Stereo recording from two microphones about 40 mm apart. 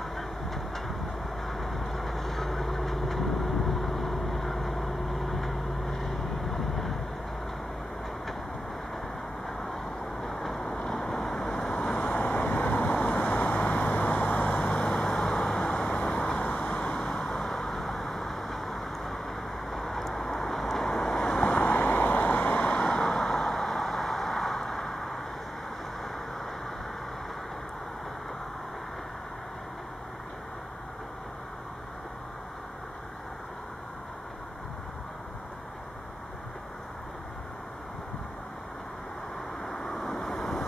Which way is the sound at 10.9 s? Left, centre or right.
Centre.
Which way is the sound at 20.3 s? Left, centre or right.
Centre.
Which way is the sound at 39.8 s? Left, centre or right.
Centre.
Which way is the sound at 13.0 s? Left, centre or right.
Left.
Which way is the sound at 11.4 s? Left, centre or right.
Centre.